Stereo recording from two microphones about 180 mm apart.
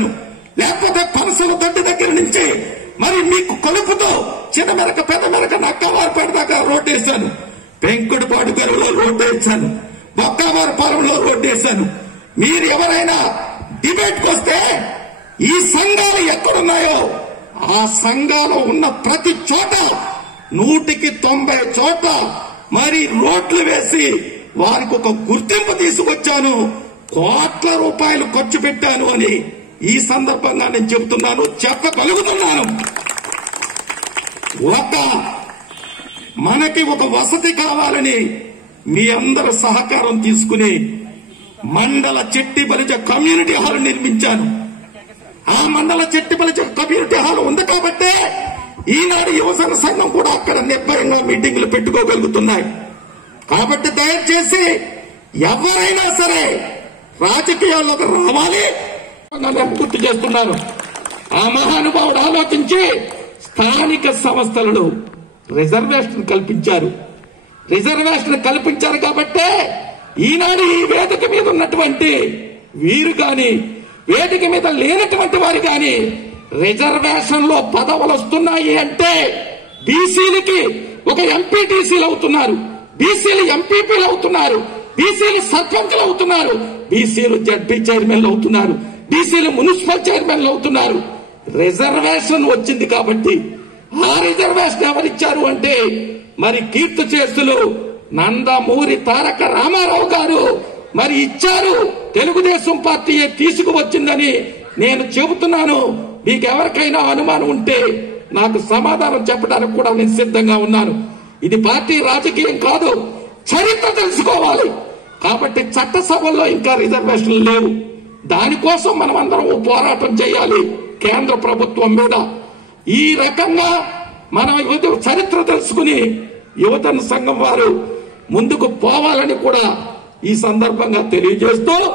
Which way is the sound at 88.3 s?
30° left (ahead or behind).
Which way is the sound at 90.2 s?
30° left (ahead or behind).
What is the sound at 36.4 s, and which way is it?
Speech, 50° left (ahead or behind).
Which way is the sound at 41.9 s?
45° left (ahead or behind).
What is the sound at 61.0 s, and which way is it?
Speech, 40° left (ahead or behind).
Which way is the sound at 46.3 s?
50° left (ahead or behind).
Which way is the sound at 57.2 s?
50° left (ahead or behind).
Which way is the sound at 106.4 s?
25° left (ahead or behind).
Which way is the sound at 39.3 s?
45° left (ahead or behind).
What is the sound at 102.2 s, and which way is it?
Speech, 30° left (ahead or behind).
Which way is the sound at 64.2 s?
35° left (ahead or behind).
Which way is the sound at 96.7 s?
25° left (ahead or behind).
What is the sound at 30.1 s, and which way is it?
Speech, 50° left (ahead or behind).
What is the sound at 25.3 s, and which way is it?
Speech, 45° left (ahead or behind).